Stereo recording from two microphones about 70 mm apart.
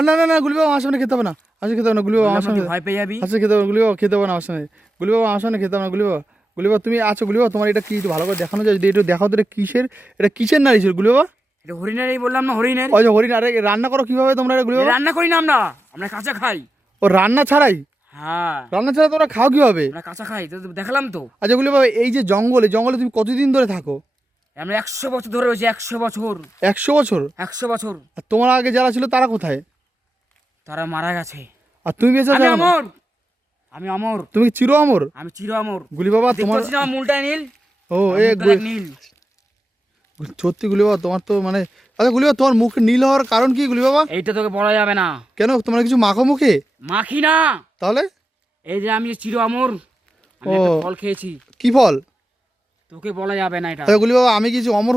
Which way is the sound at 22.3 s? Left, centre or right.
Right.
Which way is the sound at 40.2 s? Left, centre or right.
Centre.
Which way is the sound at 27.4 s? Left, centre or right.
Right.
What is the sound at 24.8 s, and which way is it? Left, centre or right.
Speech, right.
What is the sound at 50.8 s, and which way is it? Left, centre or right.
A man's voice, right.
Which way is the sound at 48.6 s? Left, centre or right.
Right.